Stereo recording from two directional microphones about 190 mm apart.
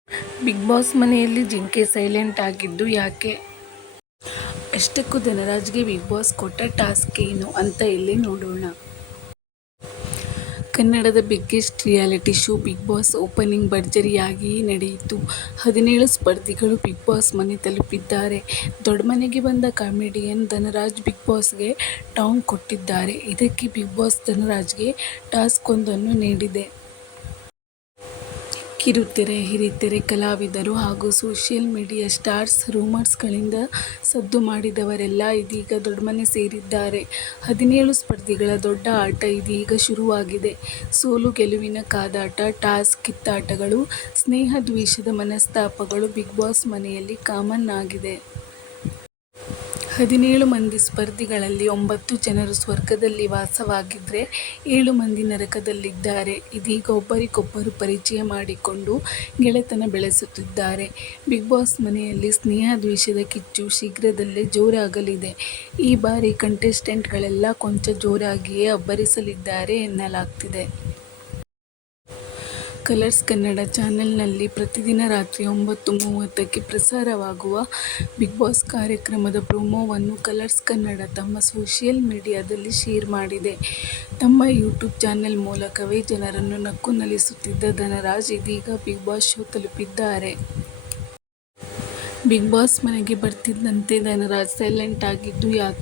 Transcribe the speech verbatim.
Big boss ಮನೆಯಲ್ಲಿ ಜಿಂಕೆ silent ಆಗಿದ್ದು ಯಾಕೆ? ಅಷ್ಟಕ್ಕೂ ಧನರಾಜ್ಗೆ ಬಿಗ್ ಬಾಸ್ ಕೊಟ್ಟ ಟಾಸ್ಕ್ ಏನು ಅಂತ ಇಲ್ಲಿ ನೋಡೋಣ. ಕನ್ನಡದ biggest reality show Bigg boss opening ಭರ್ಜರಿಯಾಗಿಯೇ ನಡೆಯಿತು. ಹದಿನೇಳು ಸ್ಪರ್ಧಿಗಳು ಬಿಗ್ ಬಾಸ್ ಮನೆ ತಲುಪಿದ್ದಾರೆ. ದೊಡ್ಡ ಮನೆಗೆ ಬಂದ ಕಾಮಿಡಿಯನ್ ಧನರಾಜ್ ಬಿಗ್ ಬಾಸ್ಗೆ ಟಾಂಗ್ ಕೊಟ್ಟಿದ್ದಾರೆ. ಇದಕ್ಕೆ ಬಿಗ್ ಬಾಸ್ ಧನರಾಜ್ಗೆ ಟಾಸ್ಕ್ ಒಂದನ್ನು ನೀಡಿದೆ. ಕಿರುತೆರೆ, ಹಿರಿತೆರೆ ಕಲಾವಿದರು ಹಾಗೂ ಸೋಷಿಯಲ್ ಮೀಡಿಯಾ ಸ್ಟಾರ್ಸ್ ರೂಮರ್ಸ್ಗಳಿಂದ ಸದ್ದು ಮಾಡಿದವರೆಲ್ಲ ಇದೀಗ ದೊಡ್ಡಮನೆ ಸೇರಿದ್ದಾರೆ. ಹದಿನೇಳು ಸ್ಪರ್ಧಿಗಳ ದೊಡ್ಡ ಆಟ ಇದೀಗ ಶುರುವಾಗಿದೆ. ಸೋಲು ಗೆಲುವಿನ ಕಾದಾಟ, ಟಾಸ್ಕ್ ಕಿತ್ತಾಟಗಳು, ಸ್ನೇಹ ದ್ವೇಷದ ಮನಸ್ತಾಪಗಳು ಬಿಗ್ ಬಾಸ್ ಮನೆಯಲ್ಲಿ ಕಾಮನ್ ಆಗಿದೆ. ಹದಿನೇಳು ಮಂದಿ ಸ್ಪರ್ಧಿಗಳಲ್ಲಿ ಒಂಬತ್ತು ಜನರು ಸ್ವರ್ಗದಲ್ಲಿ ವಾಸವಾಗಿದ್ದರೆ ಏಳು ಮಂದಿ ನರಕದಲ್ಲಿದ್ದಾರೆ. ಇದೀಗ ಒಬ್ಬರಿಗೊಬ್ಬರು ಪರಿಚಯ ಮಾಡಿಕೊಂಡು ಗೆಳೆತನ ಬೆಳೆಸುತ್ತಿದ್ದಾರೆ. ಬಿಗ್ ಬಾಸ್ ಮನೆಯಲ್ಲಿ ಸ್ನೇಹ ದ್ವೇಷದ ಕಿಚ್ಚು ಶೀಘ್ರದಲ್ಲೇ ಜೋರಾಗಲಿದೆ. ಈ ಬಾರಿ ಕಂಟೆಸ್ಟೆಂಟ್ಗಳೆಲ್ಲ ಕೊಂಚ ಜೋರಾಗಿಯೇ ಅಬ್ಬರಿಸಲಿದ್ದಾರೆ ಎನ್ನಲಾಗ್ತಿದೆ. ಕಲರ್ಸ್ ಕನ್ನಡ ಚಾನೆಲ್ನಲ್ಲಿ ಪ್ರತಿದಿನ ರಾತ್ರಿ ಒಂಬತ್ತು ಮೂವತ್ತಕ್ಕೆ ಪ್ರಸಾರವಾಗುವ ಬಿಗ್ ಬಾಸ್ ಕಾರ್ಯಕ್ರಮದ ಪ್ರೊಮೋವನ್ನು ಕಲರ್ಸ್ ಕನ್ನಡ ತಮ್ಮ ಸೋಷಿಯಲ್ ಮೀಡಿಯಾದಲ್ಲಿ ಶೇರ್ ಮಾಡಿದೆ. ತಮ್ಮ ಯೂಟ್ಯೂಬ್ ಚಾನೆಲ್ ಮೂಲಕವೇ ಜನರನ್ನು ನಕ್ಕು ನಲಿಸುತ್ತಿದ್ದ ಧನರಾಜ್ ಇದೀಗ ಬಿಗ್ ಬಾಸ್ ಶೋ ತಲುಪಿದ್ದಾರೆ. ಬಿಗ್ ಬಾಸ್ ಮನೆಗೆ ಬರ್ತಿದ್ದಂತೆ ಧನರಾಜ್ ಸೈಲೆಂಟ್ ಆಗಿದ್ದು ಯಾಕೆ?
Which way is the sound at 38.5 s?
45° left (ahead or behind).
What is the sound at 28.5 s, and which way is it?
Speech, 30° left (ahead or behind).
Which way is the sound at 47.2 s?
45° left (ahead or behind).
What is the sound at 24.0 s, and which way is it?
Speech, 45° left (ahead or behind).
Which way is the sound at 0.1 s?
15° left (ahead or behind).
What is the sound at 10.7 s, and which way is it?
Speech, 45° left (ahead or behind).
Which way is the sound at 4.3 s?
35° left (ahead or behind).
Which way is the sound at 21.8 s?
45° left (ahead or behind).